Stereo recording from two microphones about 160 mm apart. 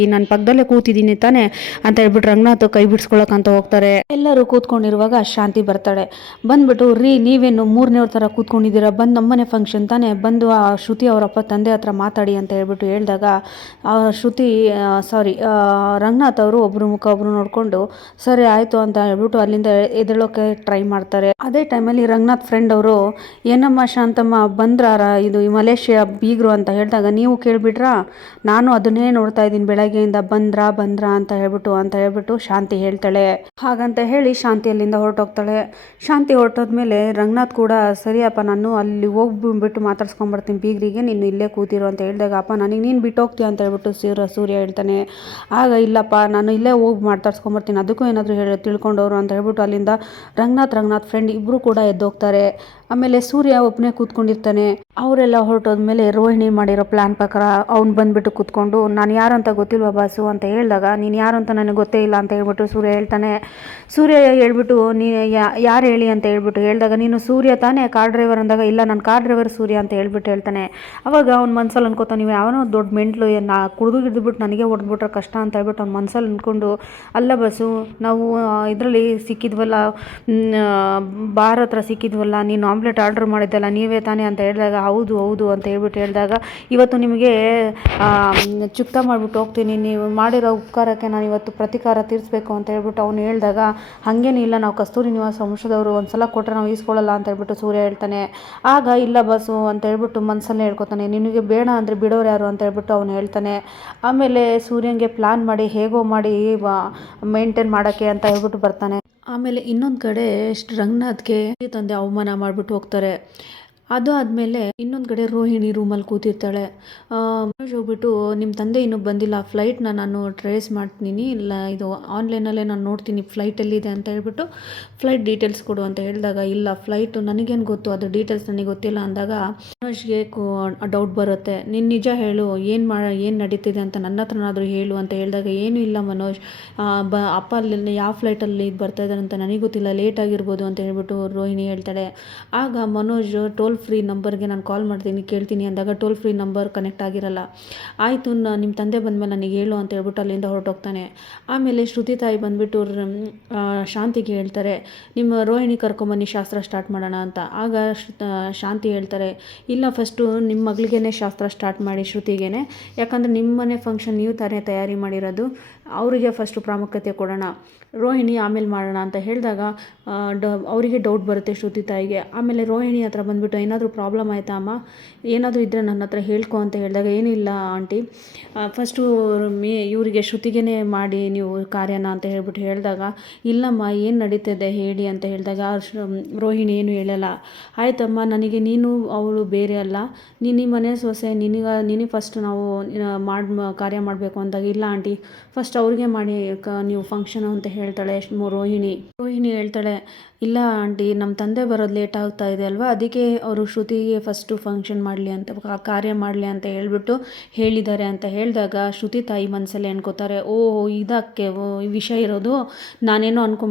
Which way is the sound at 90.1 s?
5° left (ahead or behind).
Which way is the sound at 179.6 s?
30° left (ahead or behind).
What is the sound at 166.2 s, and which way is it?
A woman's voice, 15° left (ahead or behind).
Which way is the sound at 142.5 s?
35° left (ahead or behind).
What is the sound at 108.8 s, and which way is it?
A woman's voice, 25° left (ahead or behind).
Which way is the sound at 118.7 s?
30° left (ahead or behind).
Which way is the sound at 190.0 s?
25° left (ahead or behind).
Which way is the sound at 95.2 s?
Centre (ahead or behind).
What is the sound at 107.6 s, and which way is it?
A woman's voice, 15° right (ahead or behind).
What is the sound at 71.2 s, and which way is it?
A woman's voice, 10° left (ahead or behind).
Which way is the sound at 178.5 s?
45° left (ahead or behind).